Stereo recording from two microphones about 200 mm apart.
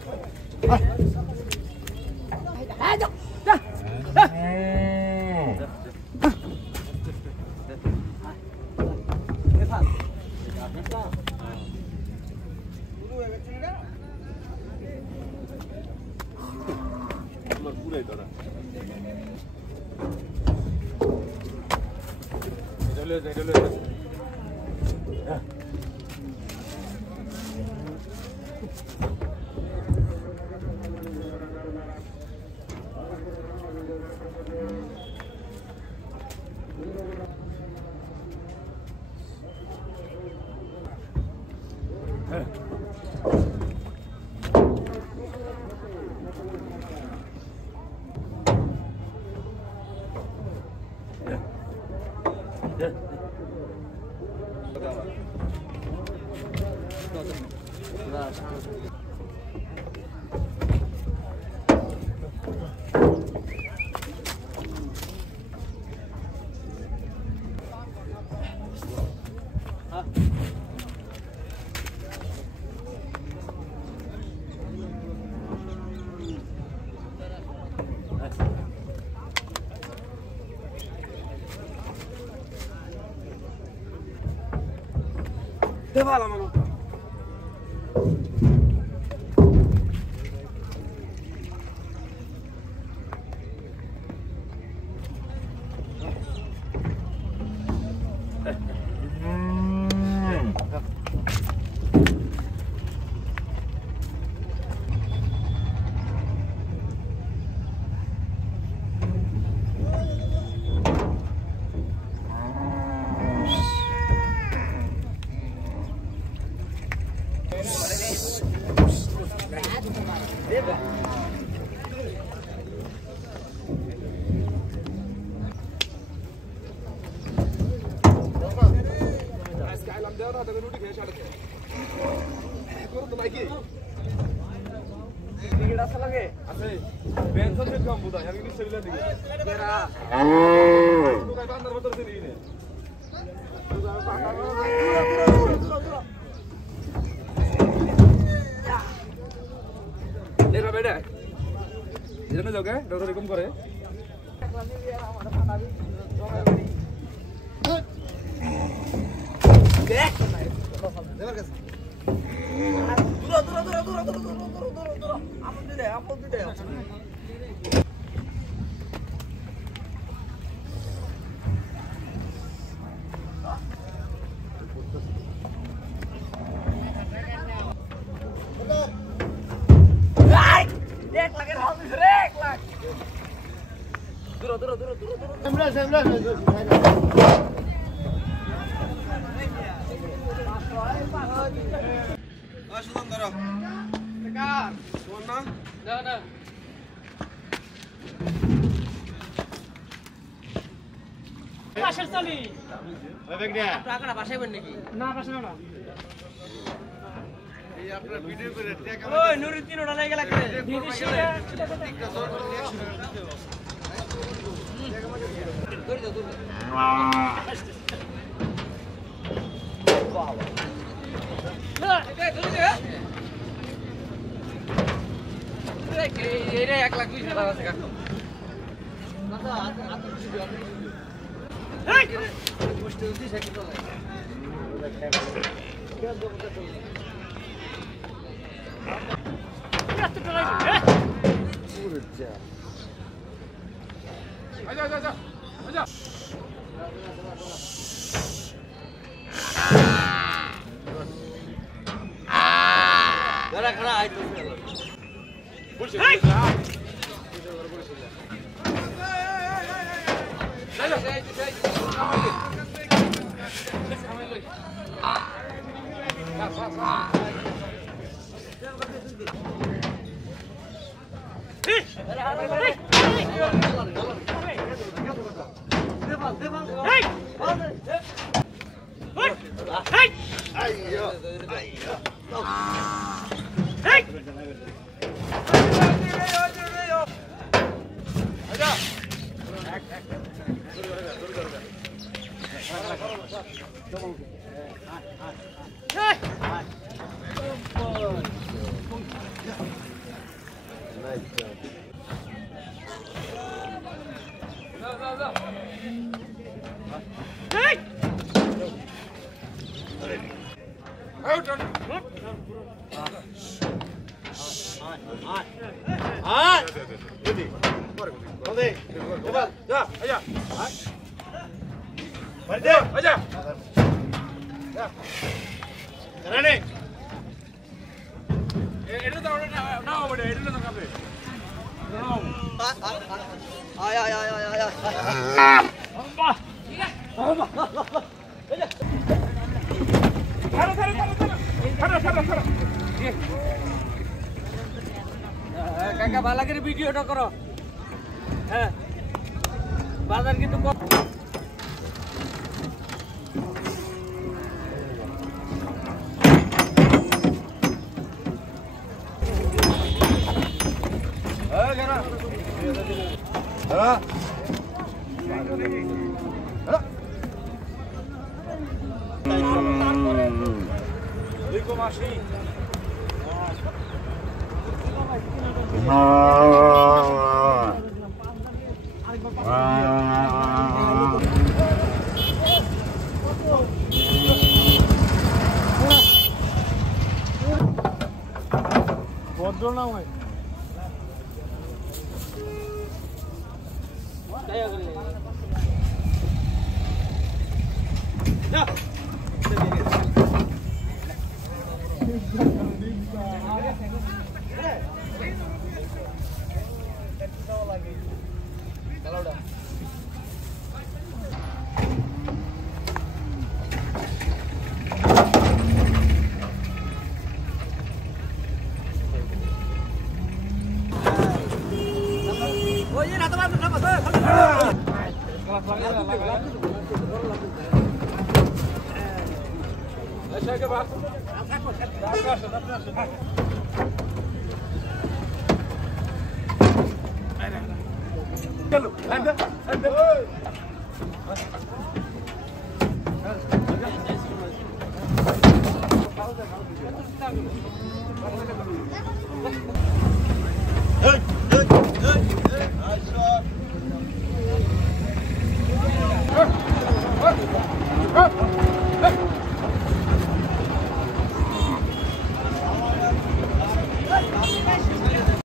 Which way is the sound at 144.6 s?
10° left (ahead or behind).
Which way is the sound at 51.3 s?
5° right (ahead or behind).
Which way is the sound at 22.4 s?
15° left (ahead or behind).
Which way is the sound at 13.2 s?
50° right (ahead or behind).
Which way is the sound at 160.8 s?
10° left (ahead or behind).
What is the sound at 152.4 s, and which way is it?
Bird, centre (ahead or behind).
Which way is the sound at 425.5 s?
50° right (ahead or behind).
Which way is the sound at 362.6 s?
Centre (ahead or behind).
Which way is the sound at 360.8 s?
Centre (ahead or behind).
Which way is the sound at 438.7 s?
Centre (ahead or behind).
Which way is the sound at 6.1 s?
Centre (ahead or behind).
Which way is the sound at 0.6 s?
Centre (ahead or behind).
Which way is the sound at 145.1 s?
Centre (ahead or behind).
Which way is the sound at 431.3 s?
50° right (ahead or behind).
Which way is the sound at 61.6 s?
Centre (ahead or behind).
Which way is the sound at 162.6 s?
25° right (ahead or behind).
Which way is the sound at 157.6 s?
20° right (ahead or behind).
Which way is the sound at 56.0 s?
Centre (ahead or behind).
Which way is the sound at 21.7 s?
Centre (ahead or behind).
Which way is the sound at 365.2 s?
50° right (ahead or behind).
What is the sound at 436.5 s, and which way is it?
Cupboard open or close, centre (ahead or behind).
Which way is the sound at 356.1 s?
Centre (ahead or behind).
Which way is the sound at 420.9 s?
Centre (ahead or behind).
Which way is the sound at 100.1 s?
5° left (ahead or behind).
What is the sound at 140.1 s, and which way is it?
Moo, 5° right (ahead or behind).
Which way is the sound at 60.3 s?
Centre (ahead or behind).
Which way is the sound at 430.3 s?
Centre (ahead or behind).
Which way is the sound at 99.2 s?
5° left (ahead or behind).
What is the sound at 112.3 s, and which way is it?
Moo, 45° right (ahead or behind).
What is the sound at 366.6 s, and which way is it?
Music, centre (ahead or behind).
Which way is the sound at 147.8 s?
55° right (ahead or behind).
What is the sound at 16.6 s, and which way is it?
Music, centre (ahead or behind).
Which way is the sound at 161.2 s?
Centre (ahead or behind).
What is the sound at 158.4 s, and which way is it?
Power windows, 50° right (ahead or behind).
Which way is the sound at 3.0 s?
Centre (ahead or behind).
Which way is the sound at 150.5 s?
Centre (ahead or behind).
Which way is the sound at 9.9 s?
Centre (ahead or behind).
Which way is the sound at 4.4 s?
50° right (ahead or behind).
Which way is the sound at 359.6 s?
Centre (ahead or behind).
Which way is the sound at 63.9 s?
Centre (ahead or behind).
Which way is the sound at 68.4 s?
Centre (ahead or behind).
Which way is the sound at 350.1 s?
Centre (ahead or behind).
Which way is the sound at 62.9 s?
Centre (ahead or behind).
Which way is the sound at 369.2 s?
Centre (ahead or behind).